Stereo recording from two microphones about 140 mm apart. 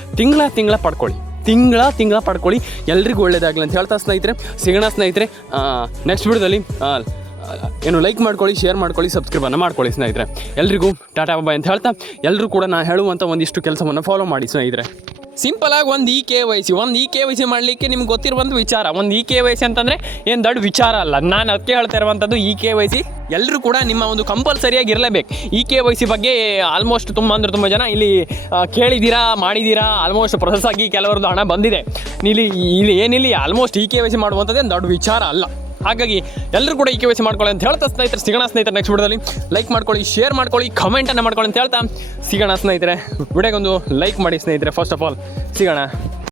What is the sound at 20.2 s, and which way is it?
Speech, 10° left (ahead or behind).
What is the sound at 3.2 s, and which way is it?
Speech, 25° right (ahead or behind).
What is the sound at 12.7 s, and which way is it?
Speech, 15° right (ahead or behind).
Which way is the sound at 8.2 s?
25° right (ahead or behind).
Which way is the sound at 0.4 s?
5° left (ahead or behind).